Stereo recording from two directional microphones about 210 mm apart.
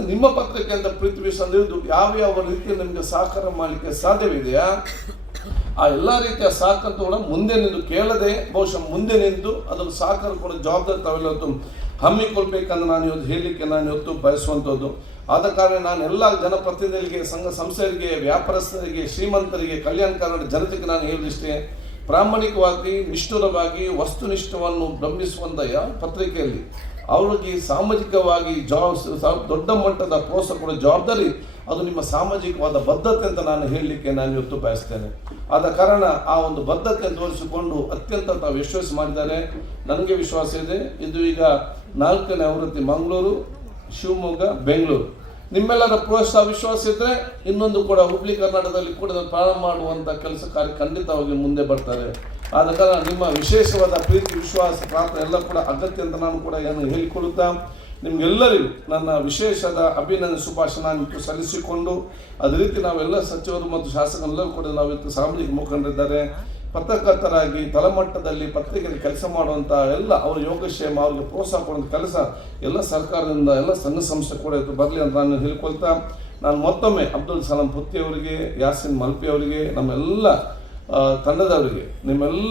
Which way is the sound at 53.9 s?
5° left (ahead or behind).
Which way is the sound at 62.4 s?
25° left (ahead or behind).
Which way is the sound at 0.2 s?
25° left (ahead or behind).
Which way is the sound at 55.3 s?
25° left (ahead or behind).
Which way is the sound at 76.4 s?
25° left (ahead or behind).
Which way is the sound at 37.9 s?
25° left (ahead or behind).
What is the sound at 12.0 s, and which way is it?
A man's voice, 25° left (ahead or behind).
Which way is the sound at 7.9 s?
25° left (ahead or behind).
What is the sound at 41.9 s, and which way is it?
A man's voice, 25° left (ahead or behind).